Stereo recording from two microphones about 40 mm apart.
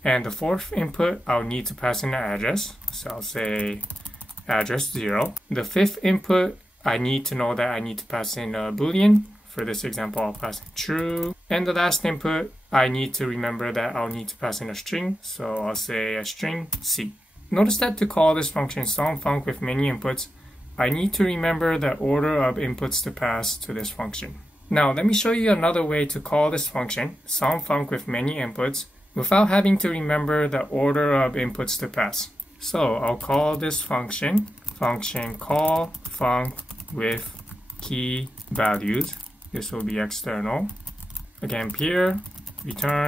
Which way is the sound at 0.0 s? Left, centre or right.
Centre.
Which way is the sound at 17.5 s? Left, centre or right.
Centre.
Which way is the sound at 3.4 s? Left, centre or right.
Left.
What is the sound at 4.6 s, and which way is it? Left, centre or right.
Speech, centre.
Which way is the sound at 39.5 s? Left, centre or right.
Left.